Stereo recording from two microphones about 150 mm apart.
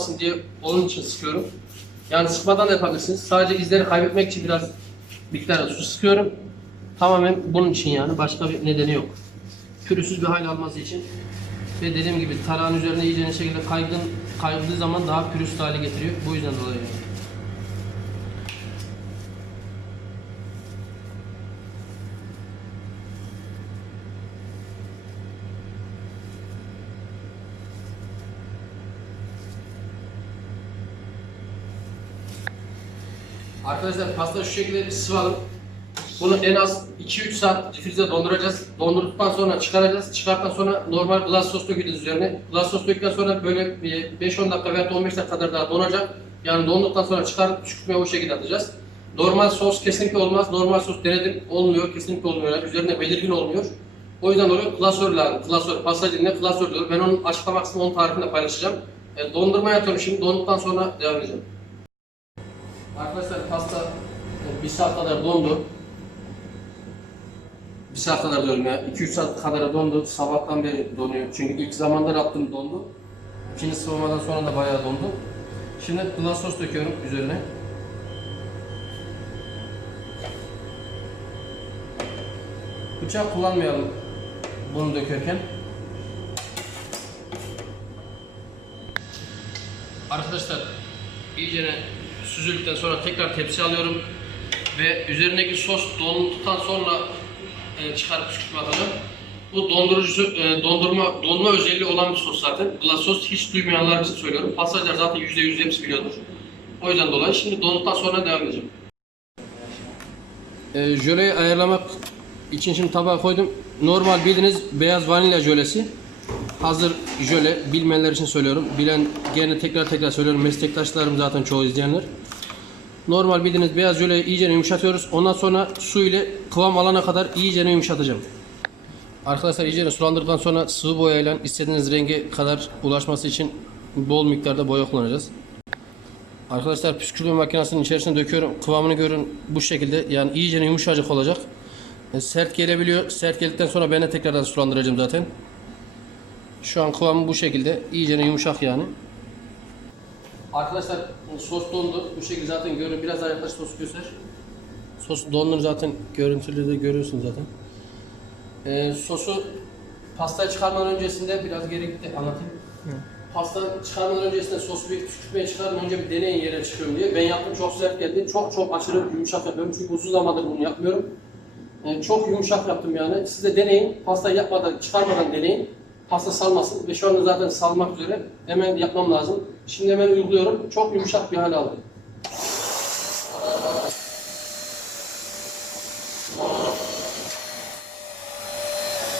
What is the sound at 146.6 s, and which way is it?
A man's voice, 35° right (ahead or behind).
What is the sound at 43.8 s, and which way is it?
Speech, 5° left (ahead or behind).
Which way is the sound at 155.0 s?
55° right (ahead or behind).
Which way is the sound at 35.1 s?
Centre (ahead or behind).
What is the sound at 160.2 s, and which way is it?
A man's voice, 10° right (ahead or behind).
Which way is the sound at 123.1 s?
30° right (ahead or behind).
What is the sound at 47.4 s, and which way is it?
A man's voice, 5° left (ahead or behind).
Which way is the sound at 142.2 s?
40° right (ahead or behind).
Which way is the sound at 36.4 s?
5° left (ahead or behind).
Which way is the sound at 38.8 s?
5° left (ahead or behind).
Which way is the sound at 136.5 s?
35° right (ahead or behind).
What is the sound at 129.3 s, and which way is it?
Speech, 35° right (ahead or behind).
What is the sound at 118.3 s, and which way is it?
A man's voice, 30° right (ahead or behind).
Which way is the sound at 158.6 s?
65° right (ahead or behind).